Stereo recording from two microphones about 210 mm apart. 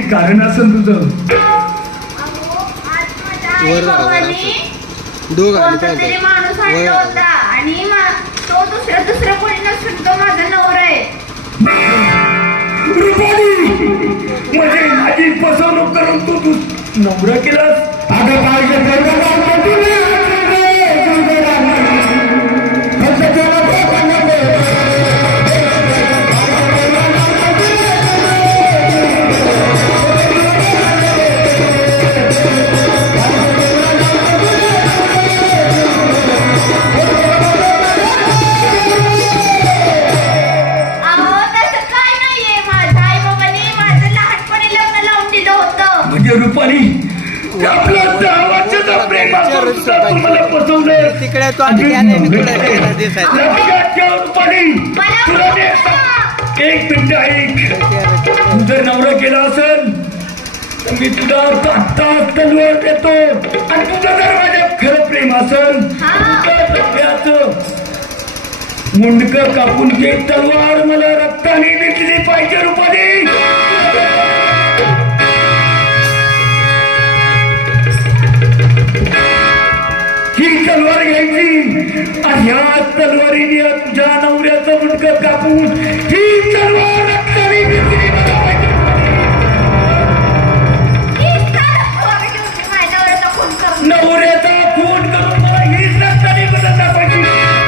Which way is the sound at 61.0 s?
60° left (ahead or behind).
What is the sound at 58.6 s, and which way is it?
A man's voice, 55° left (ahead or behind).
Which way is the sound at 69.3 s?
55° left (ahead or behind).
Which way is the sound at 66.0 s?
55° left (ahead or behind).